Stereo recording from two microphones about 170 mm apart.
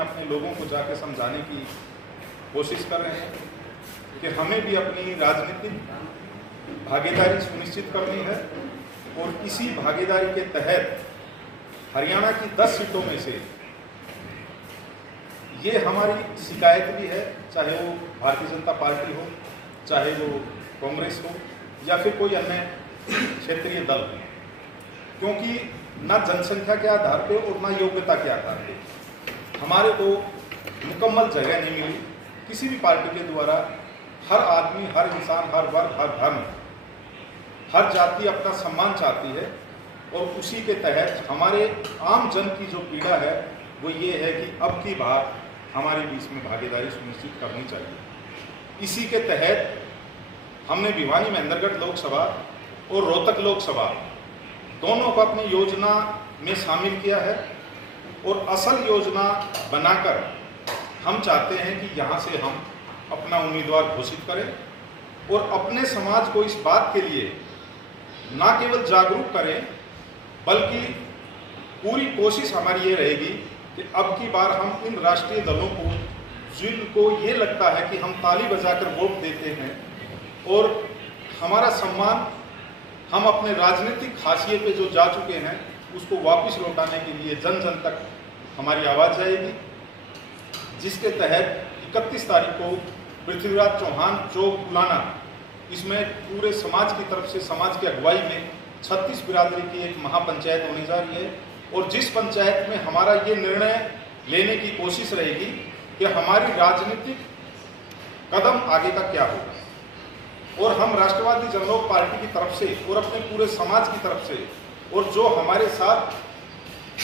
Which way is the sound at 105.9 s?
25° left (ahead or behind).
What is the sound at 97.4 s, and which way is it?
A man's voice, 25° left (ahead or behind).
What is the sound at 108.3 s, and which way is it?
A man's voice, 25° left (ahead or behind).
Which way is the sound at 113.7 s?
25° left (ahead or behind).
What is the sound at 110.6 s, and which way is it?
A man's voice, 25° left (ahead or behind).